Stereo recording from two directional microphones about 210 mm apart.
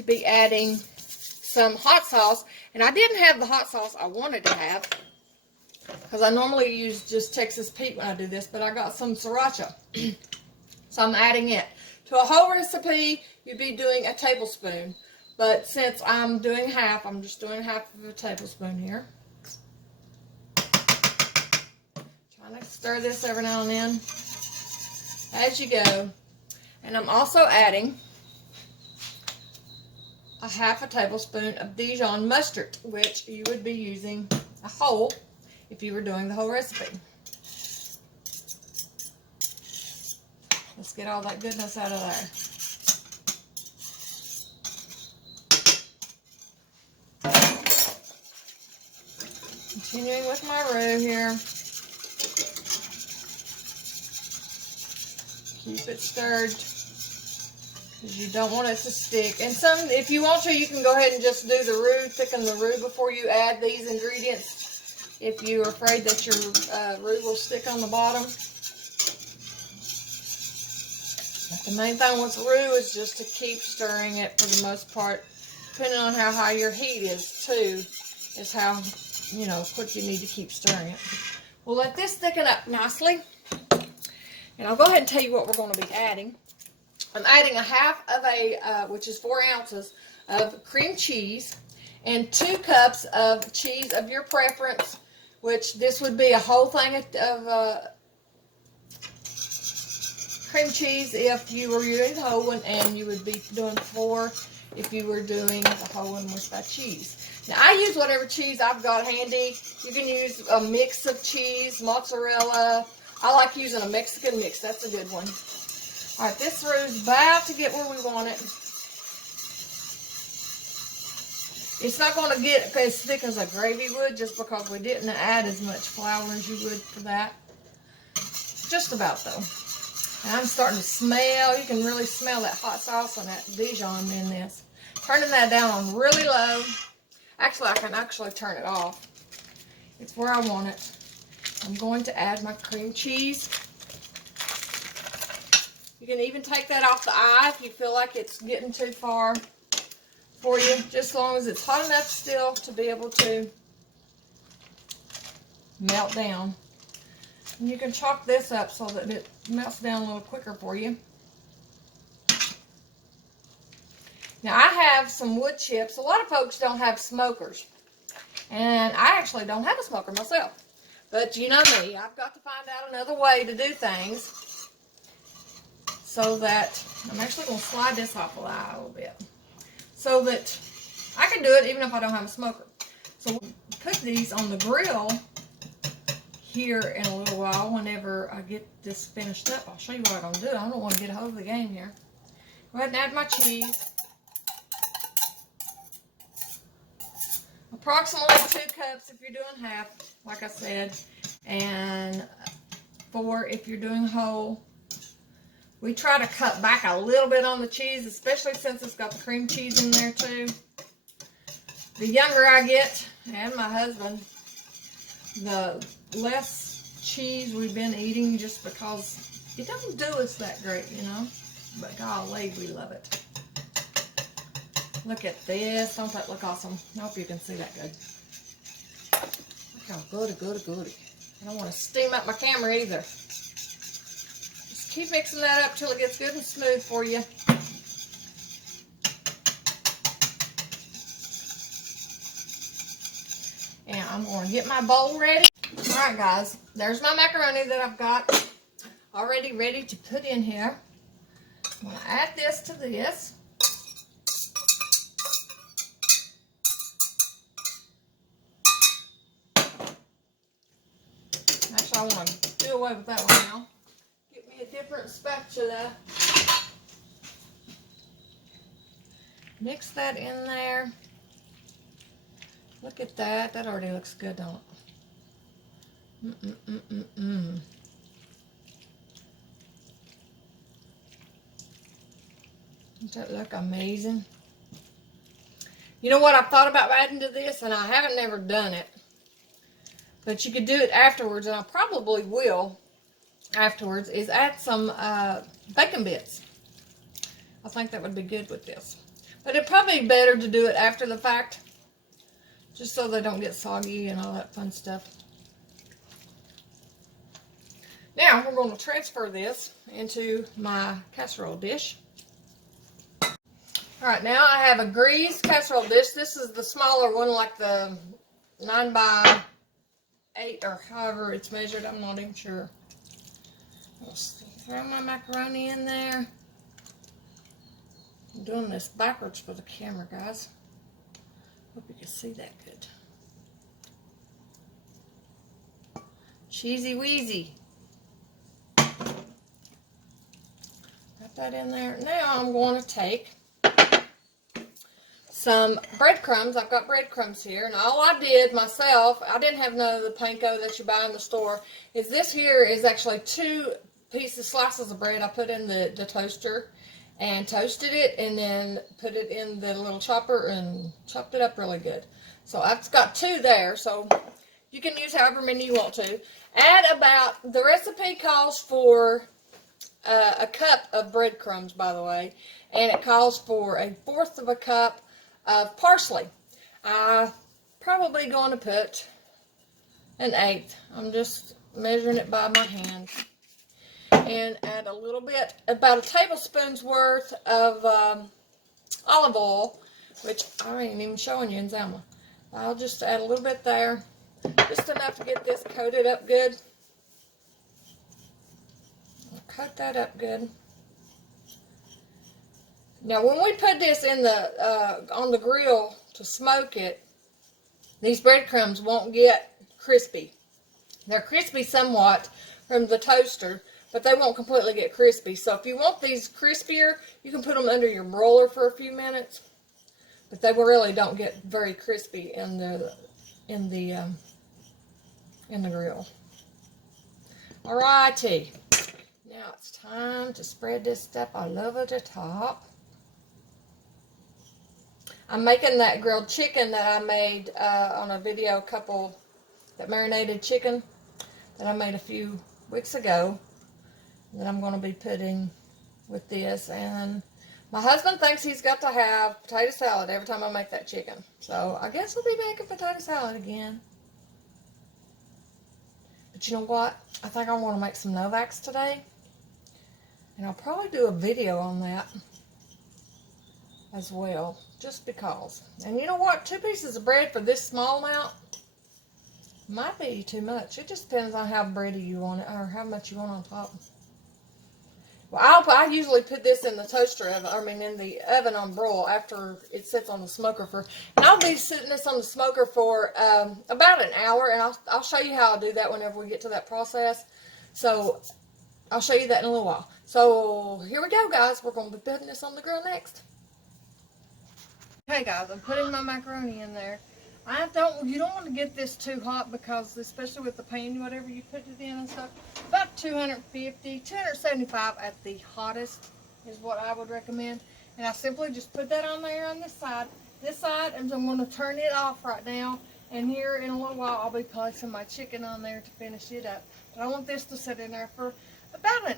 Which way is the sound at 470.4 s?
20° left (ahead or behind).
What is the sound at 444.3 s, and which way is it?
Speech, 15° left (ahead or behind).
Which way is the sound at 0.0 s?
45° left (ahead or behind).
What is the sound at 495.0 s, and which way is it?
Speech, 10° left (ahead or behind).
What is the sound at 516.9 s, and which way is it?
A man's voice, 5° left (ahead or behind).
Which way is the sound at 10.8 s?
20° left (ahead or behind).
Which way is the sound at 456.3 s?
15° left (ahead or behind).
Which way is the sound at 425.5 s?
20° left (ahead or behind).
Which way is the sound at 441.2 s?
20° left (ahead or behind).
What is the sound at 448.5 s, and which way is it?
A woman's voice, 20° left (ahead or behind).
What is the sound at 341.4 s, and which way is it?
A woman's voice, 30° left (ahead or behind).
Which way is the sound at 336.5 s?
35° left (ahead or behind).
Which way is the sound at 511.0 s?
10° left (ahead or behind).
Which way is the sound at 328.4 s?
35° left (ahead or behind).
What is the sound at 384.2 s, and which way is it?
A woman's voice, 20° left (ahead or behind).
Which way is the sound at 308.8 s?
20° left (ahead or behind).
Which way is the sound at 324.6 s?
35° left (ahead or behind).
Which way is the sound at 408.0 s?
25° left (ahead or behind).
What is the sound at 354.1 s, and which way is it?
A woman's voice, 25° left (ahead or behind).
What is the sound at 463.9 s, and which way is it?
Speech, 20° left (ahead or behind).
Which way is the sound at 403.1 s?
25° left (ahead or behind).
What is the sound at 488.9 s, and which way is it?
A woman's voice, 20° left (ahead or behind).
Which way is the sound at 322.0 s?
35° left (ahead or behind).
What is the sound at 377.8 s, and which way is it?
A woman's voice, 35° left (ahead or behind).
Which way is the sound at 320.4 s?
15° left (ahead or behind).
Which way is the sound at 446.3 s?
20° left (ahead or behind).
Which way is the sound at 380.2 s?
30° left (ahead or behind).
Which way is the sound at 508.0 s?
5° left (ahead or behind).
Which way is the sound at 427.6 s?
20° left (ahead or behind).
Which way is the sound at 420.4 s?
25° left (ahead or behind).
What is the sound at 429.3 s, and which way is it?
Speech, 20° left (ahead or behind).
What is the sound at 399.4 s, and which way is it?
Speech, 25° left (ahead or behind).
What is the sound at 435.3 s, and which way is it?
A woman's voice, 20° left (ahead or behind).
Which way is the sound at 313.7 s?
15° left (ahead or behind).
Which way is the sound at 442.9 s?
20° left (ahead or behind).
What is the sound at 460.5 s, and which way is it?
A woman's voice, 15° left (ahead or behind).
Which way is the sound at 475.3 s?
20° left (ahead or behind).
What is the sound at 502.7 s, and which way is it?
A man's voice, centre (ahead or behind).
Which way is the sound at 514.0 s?
5° left (ahead or behind).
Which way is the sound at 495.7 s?
5° left (ahead or behind).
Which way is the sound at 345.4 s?
35° left (ahead or behind).